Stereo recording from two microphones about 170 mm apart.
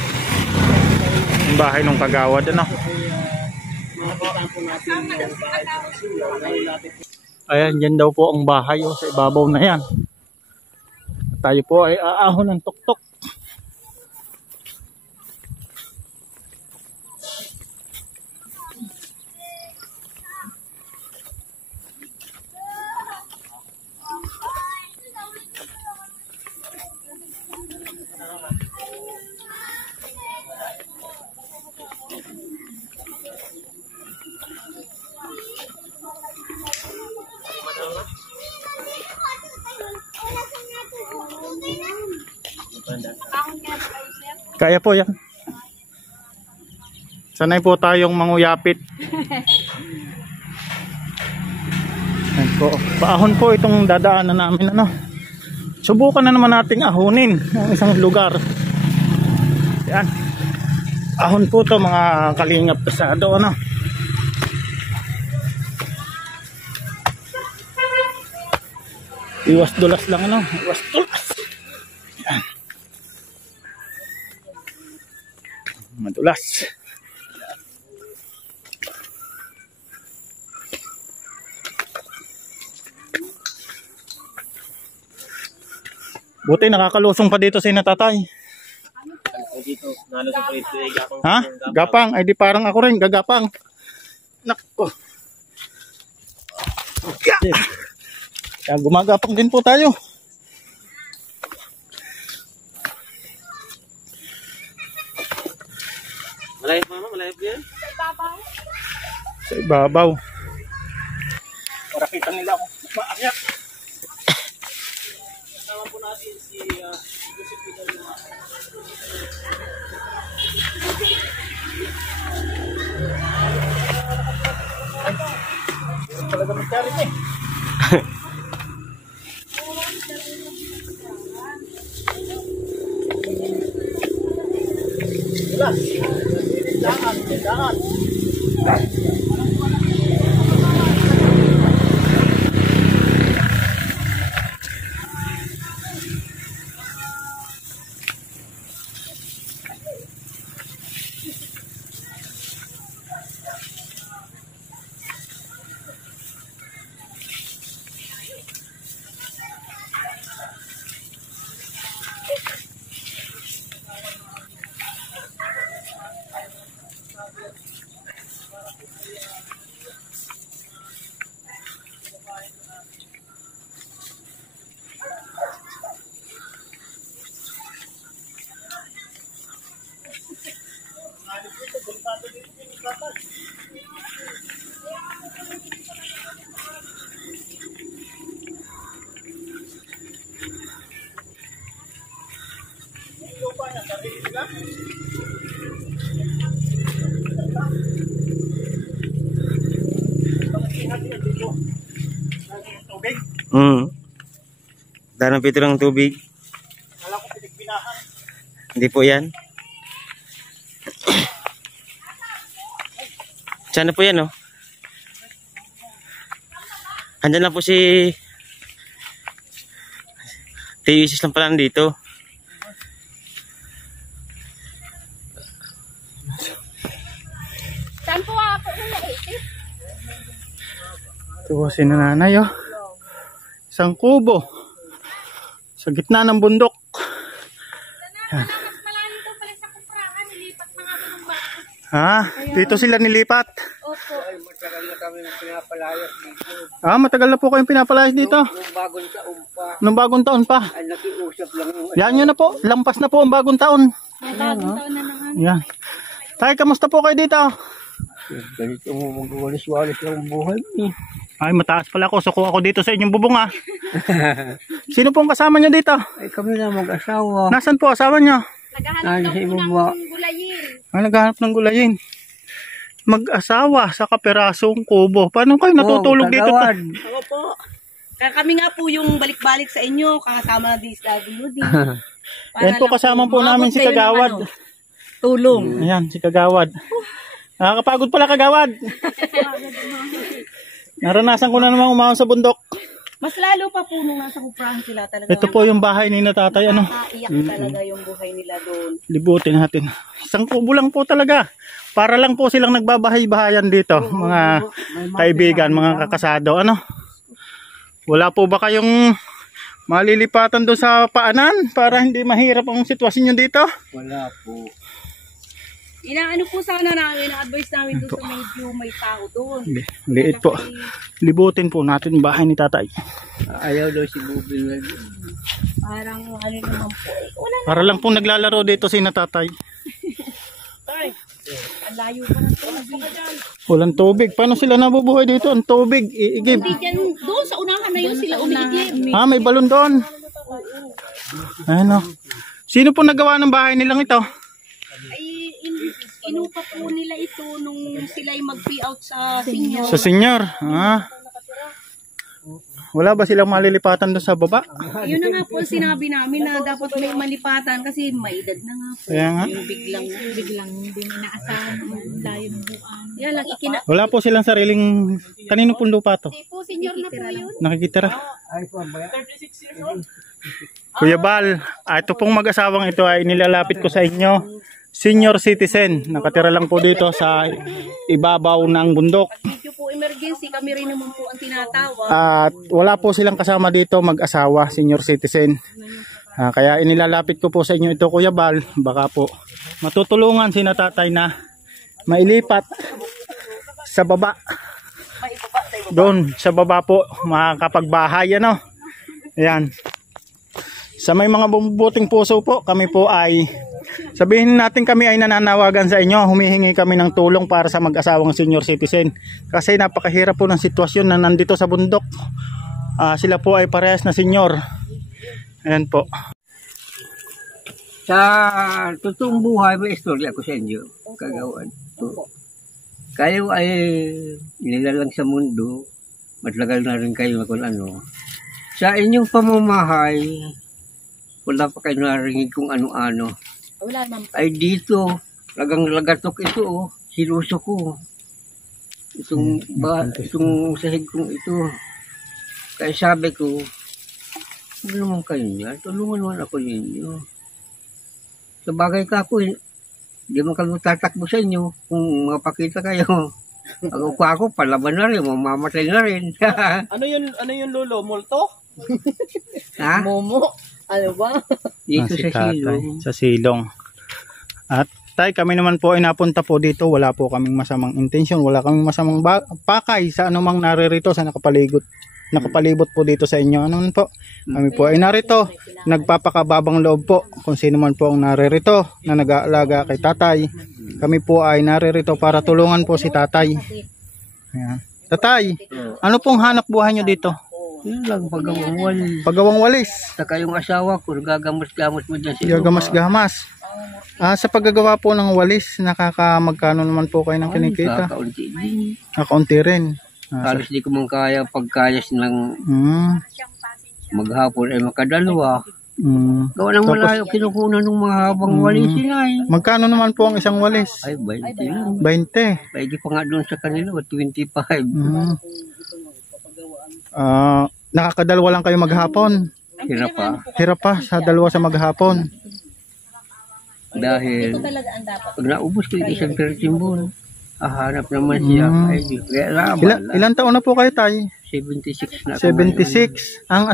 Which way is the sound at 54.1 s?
30° right (ahead or behind).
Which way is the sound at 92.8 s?
20° right (ahead or behind).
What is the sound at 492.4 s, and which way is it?
Speech, 20° left (ahead or behind).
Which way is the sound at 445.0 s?
5° right (ahead or behind).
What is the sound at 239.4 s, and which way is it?
Chicken, 50° right (ahead or behind).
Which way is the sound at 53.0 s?
5° right (ahead or behind).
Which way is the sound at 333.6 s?
30° right (ahead or behind).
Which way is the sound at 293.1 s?
35° left (ahead or behind).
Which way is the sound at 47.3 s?
Centre (ahead or behind).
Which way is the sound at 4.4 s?
45° right (ahead or behind).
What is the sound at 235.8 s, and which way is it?
A man's voice, 30° right (ahead or behind).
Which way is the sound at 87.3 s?
5° left (ahead or behind).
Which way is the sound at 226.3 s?
60° left (ahead or behind).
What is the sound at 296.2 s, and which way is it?
A man's voice, 45° right (ahead or behind).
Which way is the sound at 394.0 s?
20° right (ahead or behind).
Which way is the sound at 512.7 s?
Centre (ahead or behind).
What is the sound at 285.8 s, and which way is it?
A man's voice, 15° right (ahead or behind).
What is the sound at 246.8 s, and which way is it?
A man's voice, 10° right (ahead or behind).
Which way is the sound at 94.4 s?
5° right (ahead or behind).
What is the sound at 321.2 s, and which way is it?
Speech, 25° left (ahead or behind).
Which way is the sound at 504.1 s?
Centre (ahead or behind).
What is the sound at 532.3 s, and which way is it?
Speech, 15° left (ahead or behind).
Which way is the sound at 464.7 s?
5° left (ahead or behind).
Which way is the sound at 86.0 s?
20° right (ahead or behind).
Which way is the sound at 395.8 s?
5° right (ahead or behind).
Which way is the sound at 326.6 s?
15° right (ahead or behind).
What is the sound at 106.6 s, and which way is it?
Speech, 10° right (ahead or behind).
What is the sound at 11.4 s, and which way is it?
Speech, 20° right (ahead or behind).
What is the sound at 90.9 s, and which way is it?
Speech, centre (ahead or behind).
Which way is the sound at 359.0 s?
10° right (ahead or behind).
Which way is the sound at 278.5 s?
85° left.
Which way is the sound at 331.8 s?
55° right (ahead or behind).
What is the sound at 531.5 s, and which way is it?
Speech, centre (ahead or behind).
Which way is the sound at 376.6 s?
35° right (ahead or behind).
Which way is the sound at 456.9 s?
35° right (ahead or behind).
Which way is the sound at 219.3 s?
Centre (ahead or behind).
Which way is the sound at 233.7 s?
30° right (ahead or behind).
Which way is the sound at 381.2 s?
60° right (ahead or behind).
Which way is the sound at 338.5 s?
90° left.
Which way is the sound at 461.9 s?
5° left (ahead or behind).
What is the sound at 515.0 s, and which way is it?
Speech, 20° left (ahead or behind).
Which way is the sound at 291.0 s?
15° right (ahead or behind).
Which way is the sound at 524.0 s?
5° right (ahead or behind).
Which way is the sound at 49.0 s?
15° left (ahead or behind).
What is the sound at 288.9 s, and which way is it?
Speech, 10° left (ahead or behind).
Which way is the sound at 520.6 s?
10° left (ahead or behind).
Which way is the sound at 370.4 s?
10° right (ahead or behind).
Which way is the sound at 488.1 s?
5° left (ahead or behind).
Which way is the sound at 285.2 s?
5° left (ahead or behind).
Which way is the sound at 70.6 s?
30° right (ahead or behind).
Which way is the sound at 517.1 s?
10° left (ahead or behind).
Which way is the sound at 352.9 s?
15° right (ahead or behind).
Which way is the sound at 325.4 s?
5° left (ahead or behind).